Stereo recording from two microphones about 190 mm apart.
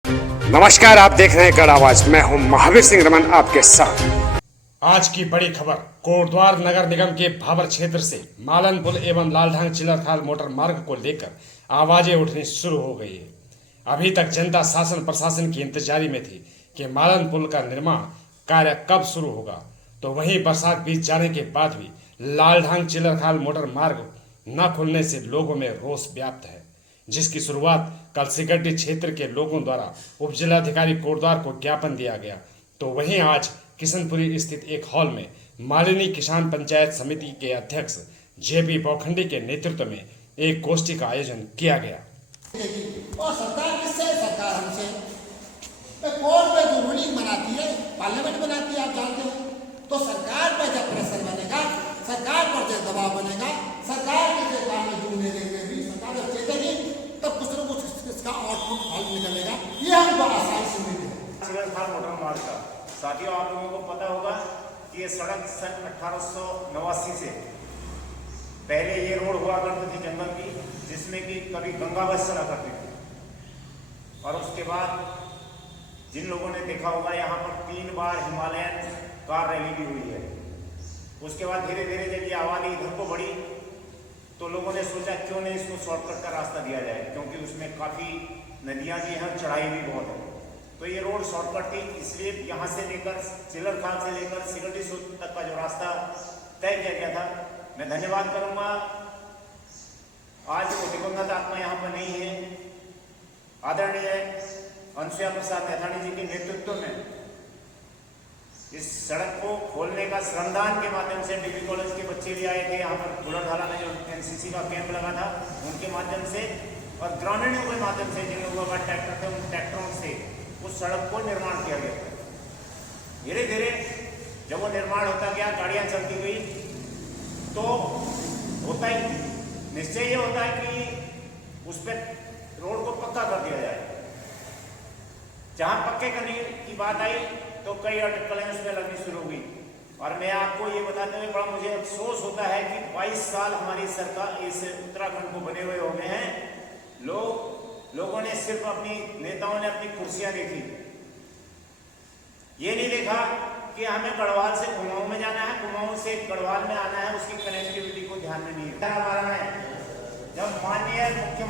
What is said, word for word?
नमस्कार, आप देख रहे हैं गढ़ आवाज। मैं हूं महावीर सिंह रमन आपके साथ। आज की बड़ी खबर कोटद्वार नगर निगम के भाबर क्षेत्र से मालन पुल एवं लालढांग चिलरथाल मोटर मार्ग को लेकर आवाजें उठनी शुरू हो गई है। अभी तक जनता शासन प्रशासन की इंतजारी में थी कि मालन पुल का निर्माण कार्य कब शुरू होगा, तो वहीं बरसात बीत जाने के बाद भी लालढांग चिलरथाल मोटर मार्ग न खुलने से लोगों में रोष व्याप्त है, जिसकी शुरुआत कल सिकटी क्षेत्र के लोगों द्वारा उप जिलाधिकारी कोटद्वार को ज्ञापन दिया गया। तो वहीं आज किशनपुरी स्थित एक हॉल में मालिनी किसान पंचायत समिति के अध्यक्ष जेपी बौखंडी के नेतृत्व में एक गोष्ठी का आयोजन किया गया। और सरकार किससे है? सरकार हमसे। कोर्ट में जो रूलिंग बनाती है, पार्लियामेंट बनाती है, आप जानते हो। तो सरकार पर जब प्रेशर बनेगा, सरकार पर जब दबाव बनेगा, सरकार के जो काम में जुड़ने देंगे भी सरकार जब चेतेगी, तब कुछ न कुछ इसका आउटपुट हल निकलेगा। ये हम आसानी से मिलते हैं। चिलरथाल मोटर मार्ग का साथियों, आप लोगों को पता होगा कि ये सड़क सन अठारह सौ नवासी से पहले ये रोड हुआ करती थी जंगल की, जिसमें कि कभी गंगा बस चला करती थी। और उसके बाद जिन लोगों ने देखा होगा, यहाँ पर तीन बार हिमालयन कार रैली भी हुई है। उसके बाद धीरे धीरे जब ये आबादी इधर को बढ़ी, तो लोगों ने सोचा क्यों नहीं इसको शॉर्टकट का रास्ता दिया जाए, क्योंकि उसमें काफ़ी नदियाँ भी हैं, चढ़ाई भी बहुत है। तो ये रोड शॉर्टकट थी, इसलिए यहाँ से लेकर चिलरथाल से लेकर सिकटी तक का जो रास्ता तय किया गया था। मैं धन्यवाद करूँगा, आज वो दिवंगत आत्मा यहाँ पर नहीं है, आदरणीय अनुसुईया प्रसाद मैथानी जी के नेतृत्व में इस सड़क को खोलने का श्रमदान के माध्यम से डिग्री कॉलेज के बच्चे भी आए थे। यहाँ पर बुलरढाला में जो एनसीसी का कैंप लगा था, उनके माध्यम से और ग्रामीणों के माध्यम से, जिन लोगों का ट्रैक्टर थे, उन ट्रैक्टरों से उस सड़क को निर्माण किया गया था। धीरे धीरे जब वो निर्माण होता गया, गाड़ियाँ चलती गई, तो होता ही निश्चय ये होता है कि उस पर रोड को पक्का कर दिया जाए। जहाँ पक्के करने की बात आई तो कई अटकलें उसमें लगनी शुरू हुई। और मैं आपको ये बताते हुए बड़ा मुझे अफसोस होता है कि बाईस साल हमारी सरकार इस उत्तराखंड को बने हुए हो गए हैं। लोग लोगों ने सिर्फ अपनी नेताओं ने अपनी कुर्सियां देखी, ये नहीं देखा कि हमें गढ़वाल से कुमाऊं में जाना है, कुमाऊं से गढ़वाल में आना है, उसकी कनेक्टिविटी को ध्यान में नहीं है। जब माननीय मुख्यमंत्री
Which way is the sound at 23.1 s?
35° left (ahead or behind).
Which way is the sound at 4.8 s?
40° left (ahead or behind).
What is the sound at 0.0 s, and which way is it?
Speech, centre (ahead or behind).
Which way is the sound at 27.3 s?
40° left (ahead or behind).